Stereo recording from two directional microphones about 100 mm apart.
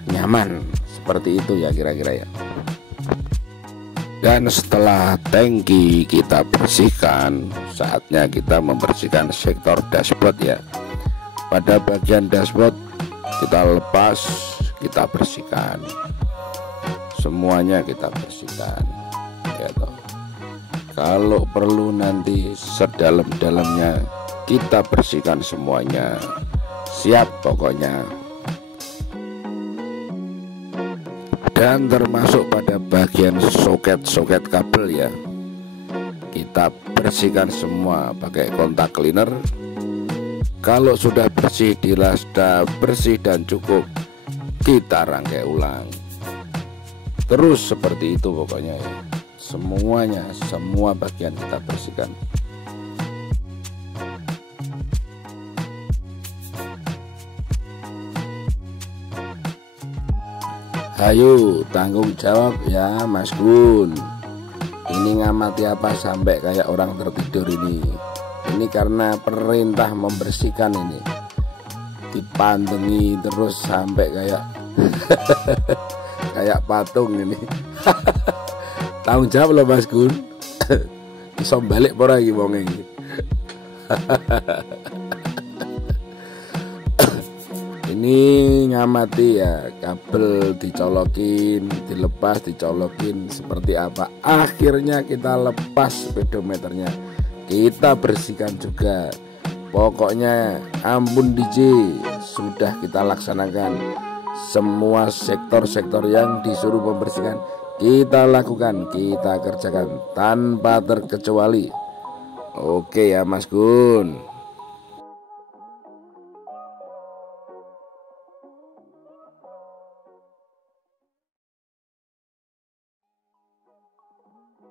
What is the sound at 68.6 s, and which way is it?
Speech, 55° left (ahead or behind).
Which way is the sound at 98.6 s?
45° left (ahead or behind).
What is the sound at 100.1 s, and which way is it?
Speech, 60° left (ahead or behind).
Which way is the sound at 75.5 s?
45° left (ahead or behind).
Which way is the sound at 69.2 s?
80° left.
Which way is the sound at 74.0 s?
60° left (ahead or behind).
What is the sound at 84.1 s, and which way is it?
Speech, 60° left (ahead or behind).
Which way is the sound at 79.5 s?
70° left (ahead or behind).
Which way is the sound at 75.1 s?
40° left (ahead or behind).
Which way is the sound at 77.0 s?
25° left (ahead or behind).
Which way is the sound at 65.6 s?
50° left (ahead or behind).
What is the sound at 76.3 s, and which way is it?
Music, 40° left (ahead or behind).